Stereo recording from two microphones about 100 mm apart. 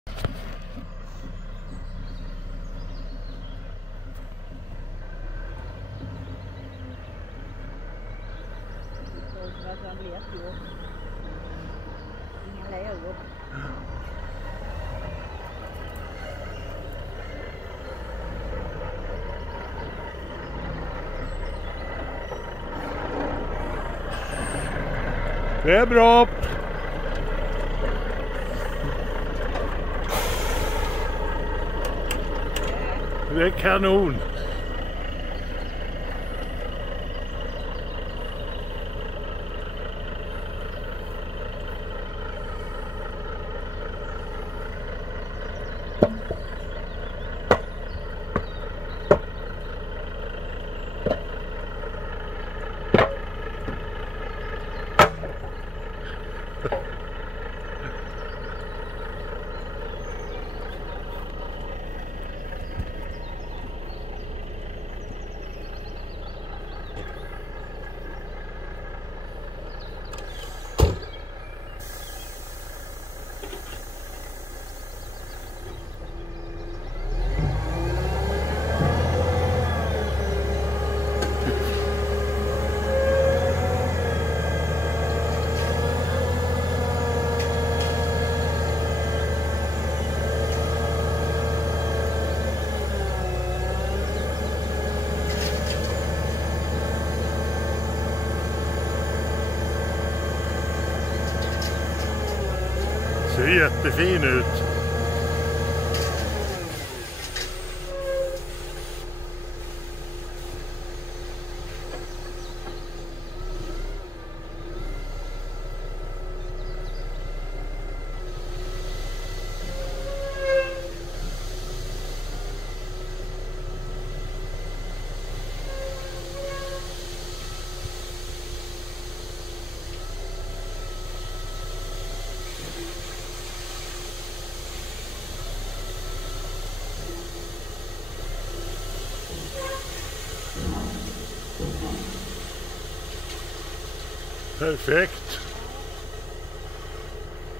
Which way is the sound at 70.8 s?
55° right (ahead or behind).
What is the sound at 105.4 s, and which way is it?
Vehicle, 35° right (ahead or behind).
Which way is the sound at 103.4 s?
5° right (ahead or behind).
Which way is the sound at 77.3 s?
35° right (ahead or behind).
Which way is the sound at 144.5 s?
10° right (ahead or behind).